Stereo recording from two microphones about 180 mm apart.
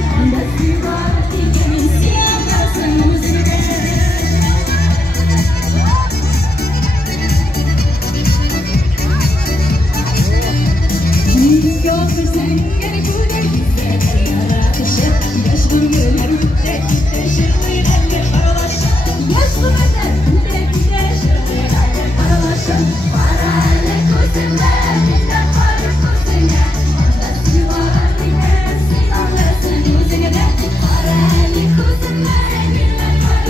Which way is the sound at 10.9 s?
55° left (ahead or behind).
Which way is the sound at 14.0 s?
50° left (ahead or behind).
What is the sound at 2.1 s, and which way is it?
Music, 55° left (ahead or behind).